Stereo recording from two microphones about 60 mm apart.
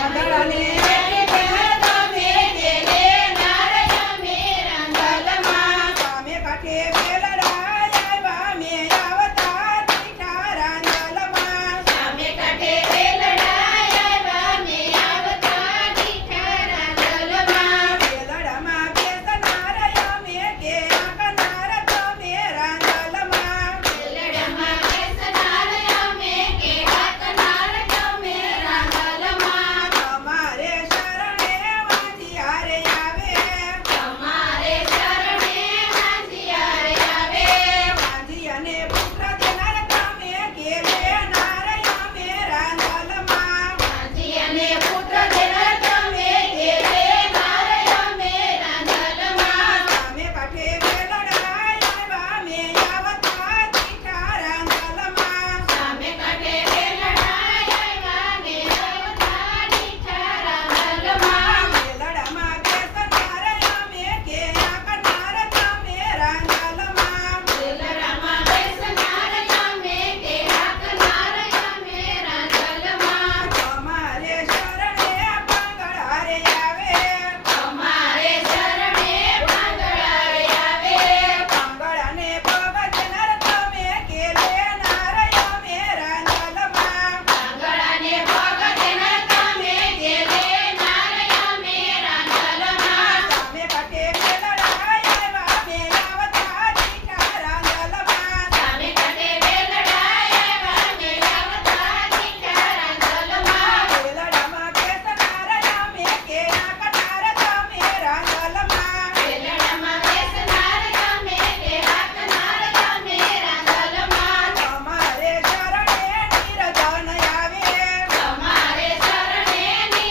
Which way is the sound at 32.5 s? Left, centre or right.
Left.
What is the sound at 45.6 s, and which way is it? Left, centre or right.
Hands, left.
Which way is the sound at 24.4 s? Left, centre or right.
Left.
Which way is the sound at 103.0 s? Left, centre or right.
Left.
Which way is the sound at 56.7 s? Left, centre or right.
Left.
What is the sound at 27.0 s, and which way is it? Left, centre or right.
Hands, left.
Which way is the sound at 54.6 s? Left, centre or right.
Left.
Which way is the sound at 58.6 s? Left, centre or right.
Left.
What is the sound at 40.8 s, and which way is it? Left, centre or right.
Clapping, left.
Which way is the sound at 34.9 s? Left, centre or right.
Left.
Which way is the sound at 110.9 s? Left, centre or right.
Left.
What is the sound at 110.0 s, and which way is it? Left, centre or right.
Music, centre.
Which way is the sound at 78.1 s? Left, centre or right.
Left.